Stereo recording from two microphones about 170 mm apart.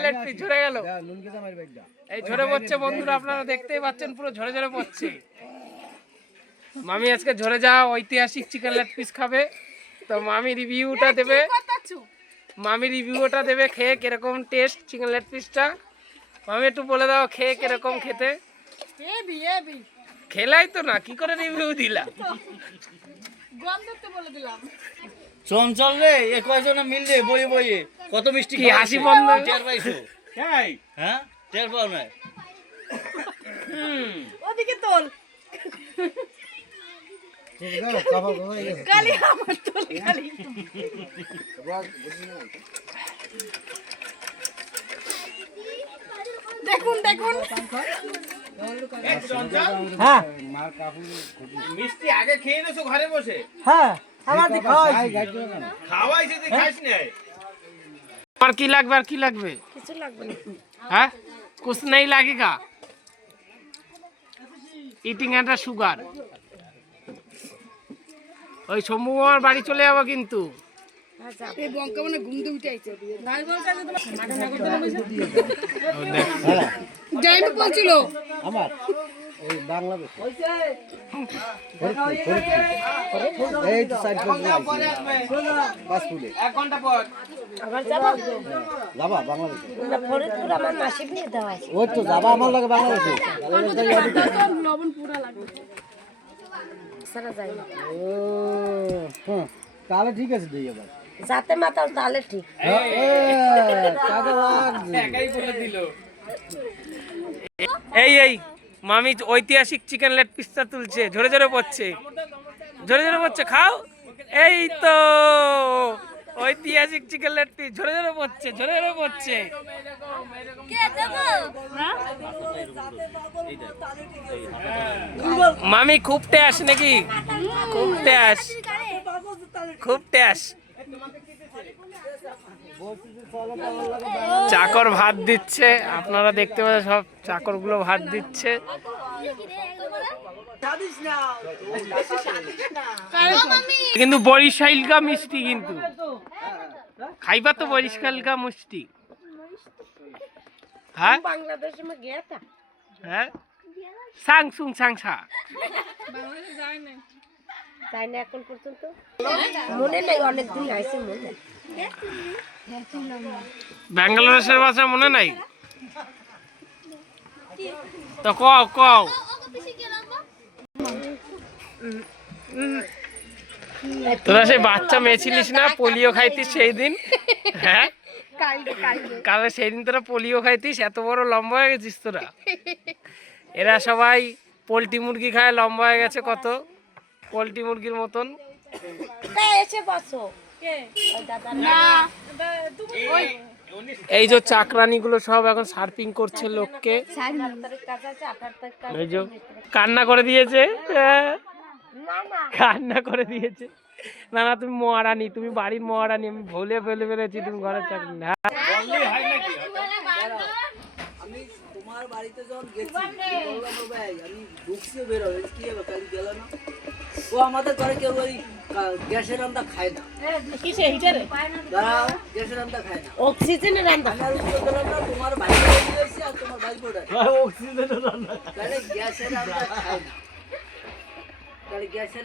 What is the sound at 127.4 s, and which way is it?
A man's voice, 10° right (ahead or behind).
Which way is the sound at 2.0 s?
5° right (ahead or behind).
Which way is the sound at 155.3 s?
30° left (ahead or behind).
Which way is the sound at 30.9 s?
60° right (ahead or behind).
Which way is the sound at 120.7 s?
15° right (ahead or behind).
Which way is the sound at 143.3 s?
15° left (ahead or behind).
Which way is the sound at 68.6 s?
Centre (ahead or behind).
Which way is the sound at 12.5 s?
5° right (ahead or behind).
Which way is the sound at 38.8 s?
55° right (ahead or behind).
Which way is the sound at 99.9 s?
60° right (ahead or behind).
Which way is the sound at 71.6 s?
50° right (ahead or behind).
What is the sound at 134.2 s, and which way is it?
Speech, 35° left (ahead or behind).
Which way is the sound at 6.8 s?
10° right (ahead or behind).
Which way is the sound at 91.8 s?
25° right (ahead or behind).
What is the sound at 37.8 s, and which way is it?
Speech, 30° left (ahead or behind).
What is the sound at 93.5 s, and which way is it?
Chatter, 90° right.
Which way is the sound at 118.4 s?
45° right (ahead or behind).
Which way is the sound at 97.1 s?
10° left (ahead or behind).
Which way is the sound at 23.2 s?
25° right (ahead or behind).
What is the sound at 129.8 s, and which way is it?
Speech, 20° right (ahead or behind).